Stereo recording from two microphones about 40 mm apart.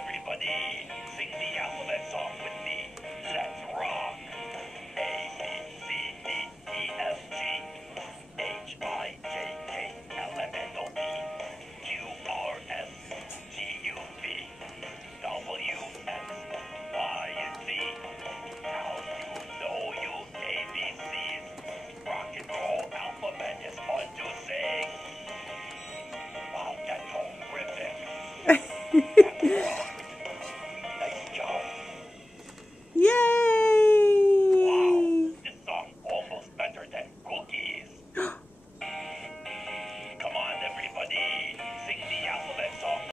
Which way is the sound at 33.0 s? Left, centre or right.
Left.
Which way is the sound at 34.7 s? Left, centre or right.
Centre.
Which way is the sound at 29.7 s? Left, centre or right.
Centre.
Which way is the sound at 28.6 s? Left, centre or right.
Centre.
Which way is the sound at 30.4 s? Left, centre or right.
Centre.